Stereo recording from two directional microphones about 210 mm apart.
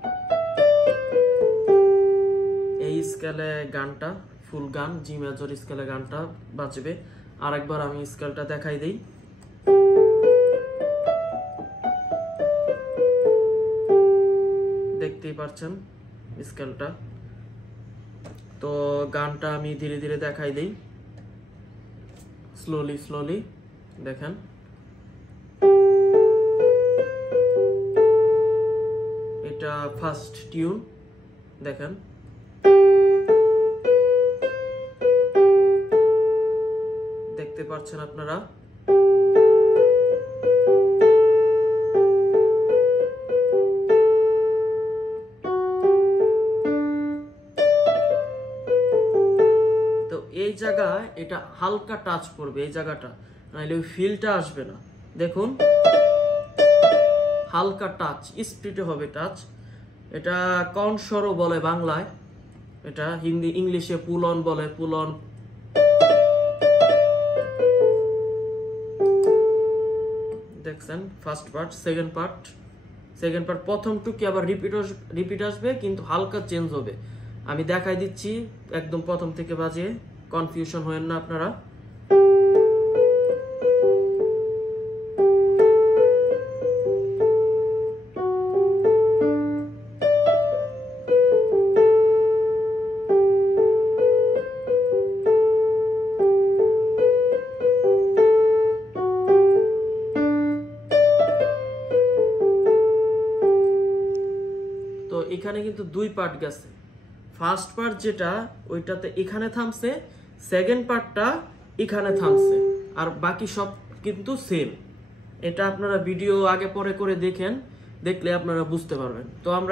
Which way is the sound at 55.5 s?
15° left (ahead or behind).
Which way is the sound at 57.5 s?
Centre (ahead or behind).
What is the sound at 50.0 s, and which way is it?
Speech, centre (ahead or behind).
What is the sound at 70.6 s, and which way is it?
Speech, centre (ahead or behind).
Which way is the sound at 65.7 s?
15° left (ahead or behind).